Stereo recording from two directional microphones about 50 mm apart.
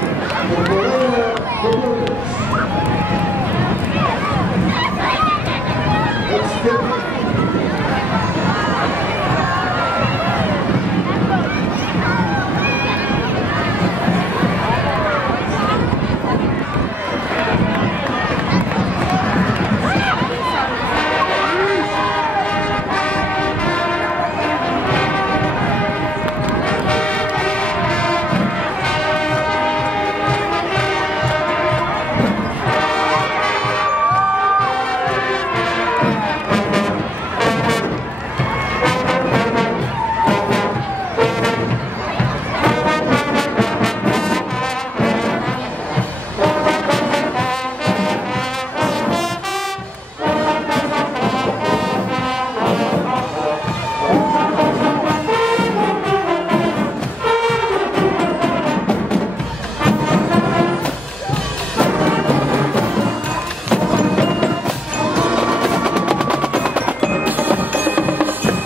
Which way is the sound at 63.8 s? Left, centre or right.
Right.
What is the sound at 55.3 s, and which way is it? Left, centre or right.
Music, centre.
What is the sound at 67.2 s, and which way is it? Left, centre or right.
Music, right.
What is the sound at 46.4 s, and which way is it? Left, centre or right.
Brass instrument, centre.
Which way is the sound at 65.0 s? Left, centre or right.
Right.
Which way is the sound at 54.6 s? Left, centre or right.
Right.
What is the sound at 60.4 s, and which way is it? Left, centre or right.
Music, right.